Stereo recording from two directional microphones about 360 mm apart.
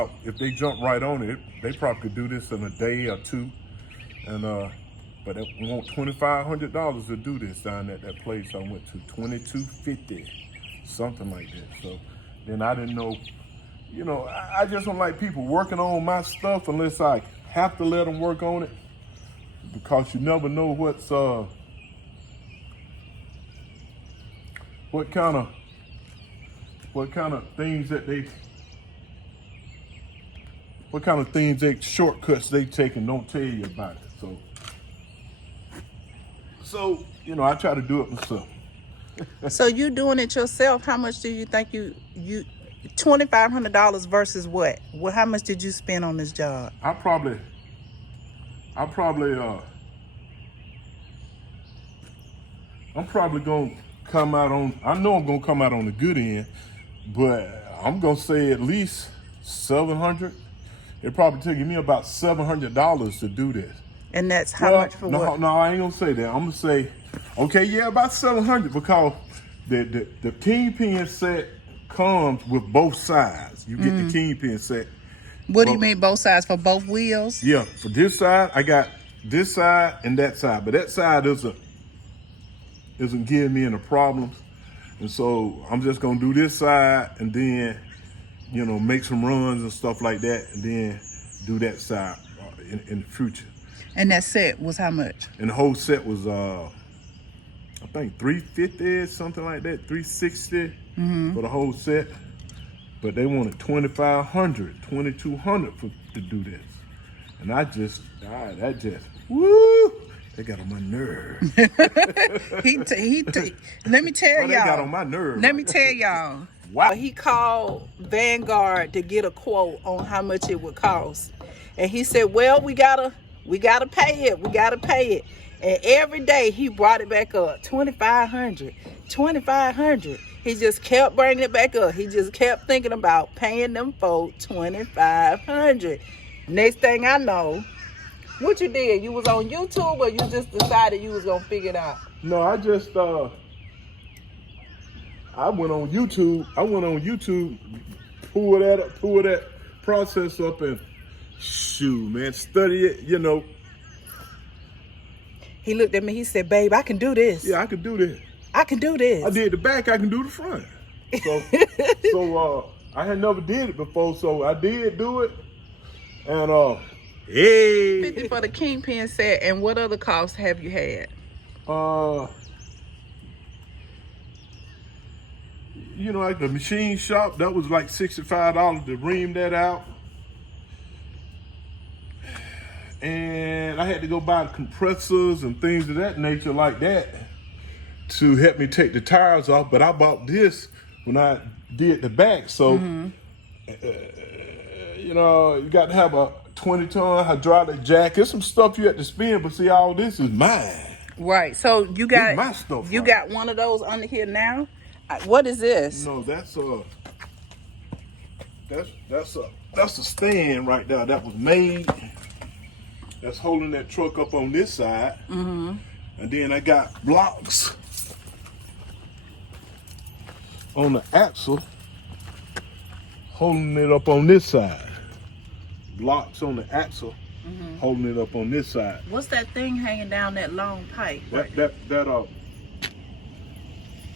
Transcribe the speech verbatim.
If they jump right on it, they probably could do this in a day or two. And uh, but they want twenty-five hundred dollars to do this down at that place I went to, twenty-two fifty, something like that. So then I didn't know, you know, I, I just don't like people working on my stuff unless I have to let them work on it, because you never know what's uh what kind of what kind of things that they what kind of things they shortcuts they take and don't tell you about it. So so you know, I try to do it myself. So you doing it yourself? How much do you think you you twenty-five hundred dollars versus what? Well, how much did you spend on this job? I probably I probably uh I'm probably gonna come out on, I know I'm gonna come out on the good end, but I'm gonna say at least seven hundred. It probably taking me about seven hundred dollars to do this. And that's how well, much for no, what? No, I ain't gonna say that. I'm gonna say, okay, yeah, about seven hundred, because the, the, the kingpin set comes with both sides. You get mm. the kingpin set. What do you mean both sides, for both wheels? Yeah, for this side, I got this side and that side, but that side isn't, isn't giving me any problems. And so I'm just gonna do this side and then, you know, make some runs and stuff like that, and then do that side uh, in, in the future. And that set was how much? And the whole set was, uh, I think three fifty, something like that, three sixty mm-hmm. for the whole set. But they wanted twenty-five hundred, twenty-two hundred for to do this. And I just, ah, that just, woo, they got on my nerve. he, t he t let me tell y'all. They got on my nerve. Let me tell y'all. Wow. He called Vanguard to get a quote on how much it would cost. And he said, well, we gotta, we gotta pay it. We gotta pay it. And every day he brought it back up, twenty-five hundred, twenty-five hundred. He just kept bringing it back up. He just kept thinking about paying them folks twenty-five hundred. Next thing I know, what you did? You was on YouTube, or you just decided you was gonna figure it out? No, I just uh, I went on YouTube. I went on YouTube, pull that up, pull that process up, and shoot, man, study it. You know. He looked at me. He said, "Babe, I can do this. Yeah, I can do this. I can do this. I did the back. I can do the front." So, so uh, I had never did it before, so I did do it, and uh, hey, fifty for the kingpin set. And what other costs have you had? Uh, you know, like the machine shop, that was like sixty-five dollars to ream that out. And I had to go buy compressors and things of that nature like that to help me take the tires off. But I bought this when I did the back. So, mm-hmm. uh, you know, you got to have a twenty ton hydraulic jack. There's some stuff you have to spend, but see, all this is mine. Right. So you got my stuff. You right. got one of those under here now? What is this? No, that's a, that's, that's a, that's a stand right there that was made. That's holding that truck up on this side. Mm-hmm. And then I got blocks on the axle holding it up on this side. Blocks on the axle mm-hmm. holding it up on this side. What's that thing hanging down that long pipe? That, right that, that, uh,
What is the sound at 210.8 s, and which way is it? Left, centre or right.
Speech, left.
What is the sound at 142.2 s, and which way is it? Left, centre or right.
A man's voice, centre.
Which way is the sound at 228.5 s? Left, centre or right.
Centre.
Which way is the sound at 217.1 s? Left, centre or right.
Left.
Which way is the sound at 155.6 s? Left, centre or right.
Centre.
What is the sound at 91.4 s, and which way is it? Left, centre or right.
Speech, centre.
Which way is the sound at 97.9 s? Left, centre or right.
Centre.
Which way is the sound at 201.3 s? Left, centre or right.
Centre.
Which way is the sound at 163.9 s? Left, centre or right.
Centre.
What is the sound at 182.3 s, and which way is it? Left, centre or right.
Speech, centre.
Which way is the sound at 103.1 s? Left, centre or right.
Centre.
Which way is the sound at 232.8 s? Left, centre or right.
Centre.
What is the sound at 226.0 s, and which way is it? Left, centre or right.
Speech, centre.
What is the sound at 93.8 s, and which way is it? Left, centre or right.
Speech, centre.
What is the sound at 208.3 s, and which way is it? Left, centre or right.
Speech, left.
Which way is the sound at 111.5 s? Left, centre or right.
Centre.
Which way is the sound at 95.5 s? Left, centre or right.
Centre.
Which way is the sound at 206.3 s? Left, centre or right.
Left.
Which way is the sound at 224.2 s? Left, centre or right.
Centre.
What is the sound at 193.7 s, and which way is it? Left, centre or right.
Speech, left.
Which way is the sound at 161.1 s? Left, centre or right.
Centre.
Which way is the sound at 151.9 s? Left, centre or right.
Centre.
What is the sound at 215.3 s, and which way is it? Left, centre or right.
Speech, centre.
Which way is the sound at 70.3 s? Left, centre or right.
Centre.